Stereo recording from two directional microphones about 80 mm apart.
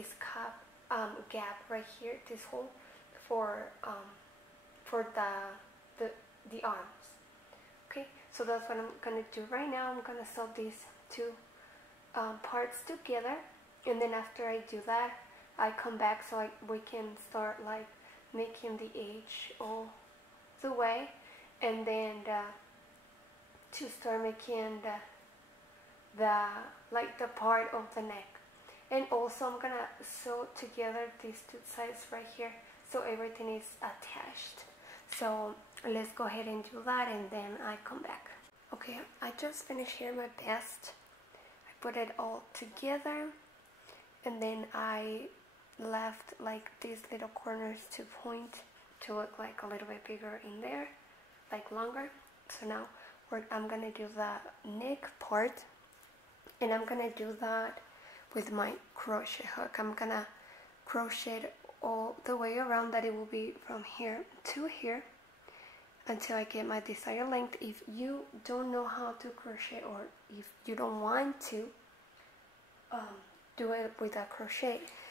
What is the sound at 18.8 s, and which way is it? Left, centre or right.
A woman's voice, left.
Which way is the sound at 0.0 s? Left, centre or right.
Left.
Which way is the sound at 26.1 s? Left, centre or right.
Left.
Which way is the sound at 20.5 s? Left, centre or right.
Left.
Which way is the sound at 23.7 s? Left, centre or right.
Left.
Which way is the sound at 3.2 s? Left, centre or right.
Left.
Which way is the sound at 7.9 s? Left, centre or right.
Left.